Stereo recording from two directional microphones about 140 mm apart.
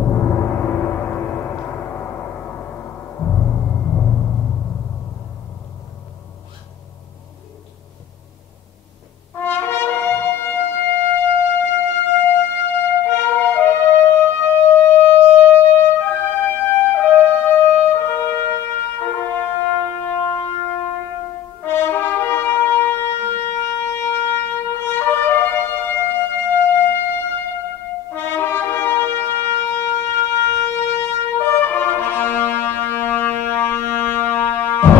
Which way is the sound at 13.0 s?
15° left (ahead or behind).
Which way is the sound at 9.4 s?
15° left (ahead or behind).